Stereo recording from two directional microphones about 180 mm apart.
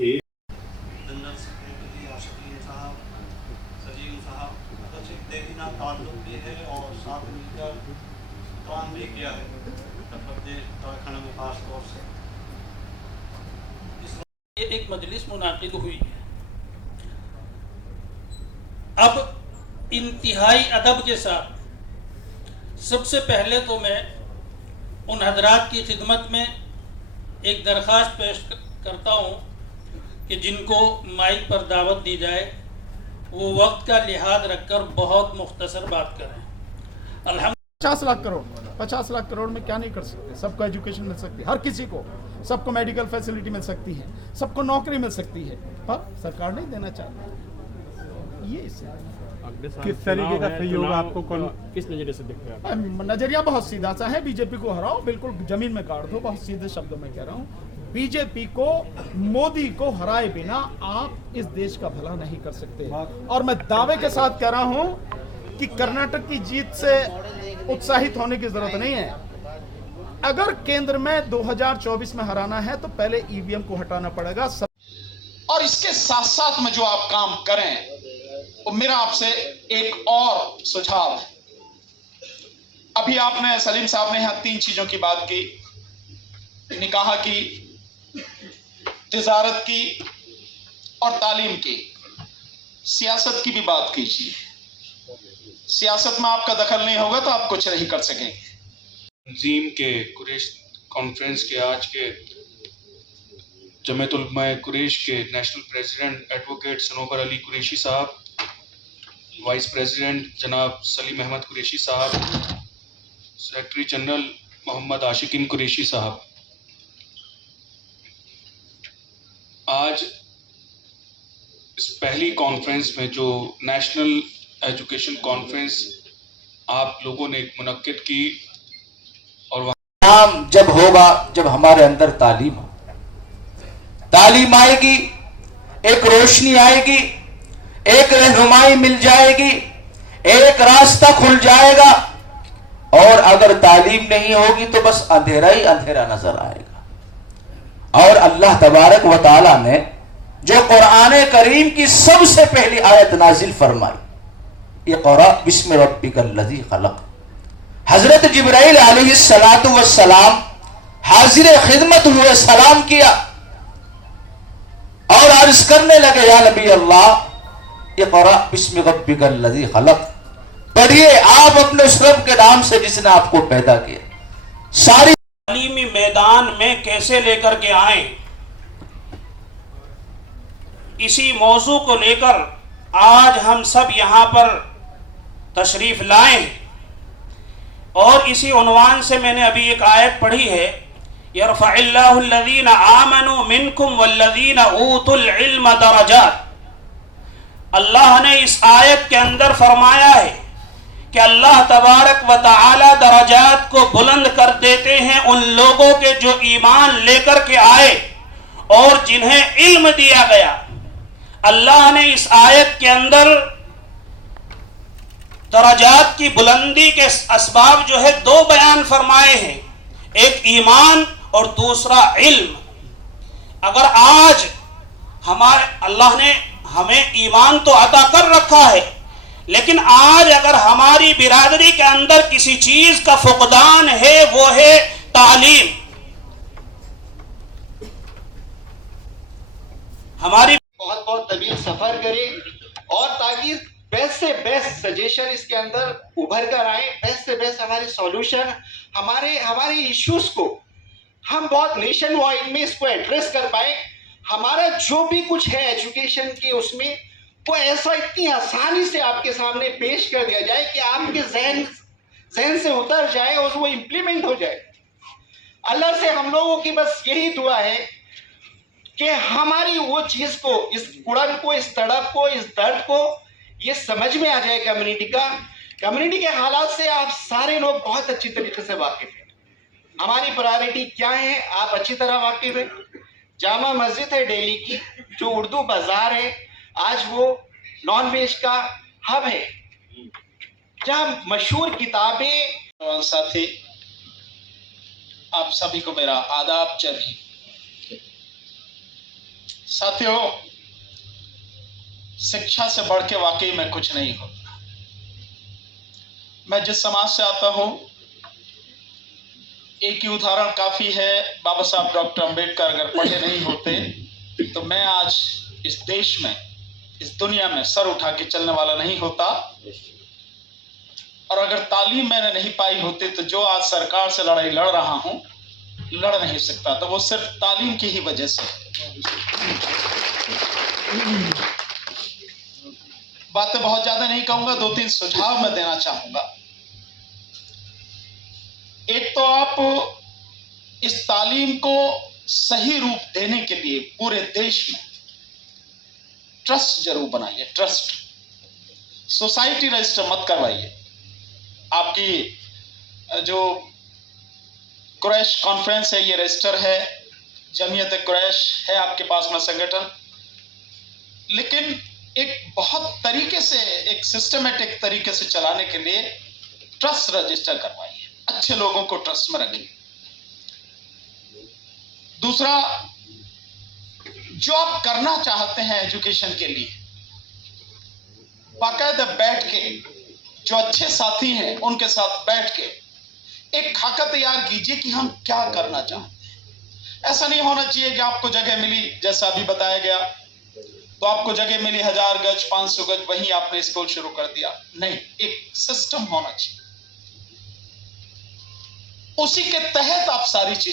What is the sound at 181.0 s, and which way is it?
A man's voice, 40° left (ahead or behind).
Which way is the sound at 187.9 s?
45° left (ahead or behind).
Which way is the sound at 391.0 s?
35° left (ahead or behind).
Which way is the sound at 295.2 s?
30° left (ahead or behind).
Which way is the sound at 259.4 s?
45° left (ahead or behind).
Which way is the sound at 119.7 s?
45° left (ahead or behind).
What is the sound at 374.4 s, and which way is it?
Speech, 30° left (ahead or behind).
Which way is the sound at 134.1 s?
45° left (ahead or behind).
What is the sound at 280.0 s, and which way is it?
A man's voice, 40° left (ahead or behind).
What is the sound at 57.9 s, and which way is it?
A man's voice, 20° left (ahead or behind).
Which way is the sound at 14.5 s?
45° left (ahead or behind).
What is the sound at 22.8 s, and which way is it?
Speech, 45° left (ahead or behind).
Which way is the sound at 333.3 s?
30° left (ahead or behind).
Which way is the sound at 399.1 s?
30° left (ahead or behind).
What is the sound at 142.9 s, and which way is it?
A man's voice, 45° left (ahead or behind).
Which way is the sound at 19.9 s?
45° left (ahead or behind).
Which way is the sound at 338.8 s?
30° left (ahead or behind).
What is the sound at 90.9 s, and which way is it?
A man's voice, 30° left (ahead or behind).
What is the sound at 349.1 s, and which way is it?
Speech, 30° left (ahead or behind).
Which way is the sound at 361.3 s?
30° left (ahead or behind).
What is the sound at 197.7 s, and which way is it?
A man's voice, 45° left (ahead or behind).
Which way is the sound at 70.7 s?
20° left (ahead or behind).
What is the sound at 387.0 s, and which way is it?
A man's voice, 30° left (ahead or behind).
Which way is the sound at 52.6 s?
20° left (ahead or behind).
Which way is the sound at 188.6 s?
45° left (ahead or behind).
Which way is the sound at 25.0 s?
45° left (ahead or behind).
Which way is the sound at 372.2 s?
30° left (ahead or behind).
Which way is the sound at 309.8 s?
30° left (ahead or behind).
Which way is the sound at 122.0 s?
40° left (ahead or behind).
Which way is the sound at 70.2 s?
20° left (ahead or behind).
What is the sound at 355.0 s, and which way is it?
A man's voice, 30° left (ahead or behind).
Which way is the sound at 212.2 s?
45° left (ahead or behind).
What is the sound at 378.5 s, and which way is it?
A man's voice, 30° left (ahead or behind).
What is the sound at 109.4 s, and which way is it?
Speech, 40° left (ahead or behind).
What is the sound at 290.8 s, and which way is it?
A man's voice, 30° left (ahead or behind).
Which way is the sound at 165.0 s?
45° left (ahead or behind).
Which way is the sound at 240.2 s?
40° left (ahead or behind).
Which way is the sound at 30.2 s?
45° left (ahead or behind).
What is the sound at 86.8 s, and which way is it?
A man's voice, 30° left (ahead or behind).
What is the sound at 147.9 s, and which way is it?
A man's voice, 45° left (ahead or behind).